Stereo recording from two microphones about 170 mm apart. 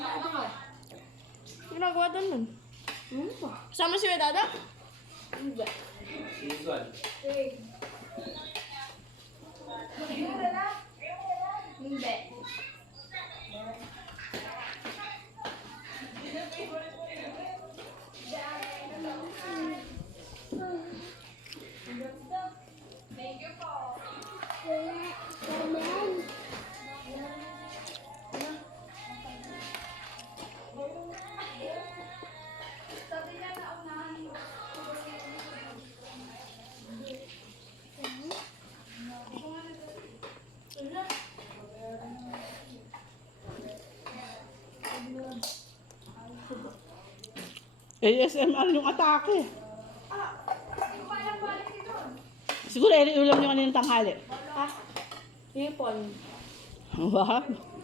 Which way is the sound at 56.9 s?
35° left (ahead or behind).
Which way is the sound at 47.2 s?
35° left (ahead or behind).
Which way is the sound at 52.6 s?
40° left (ahead or behind).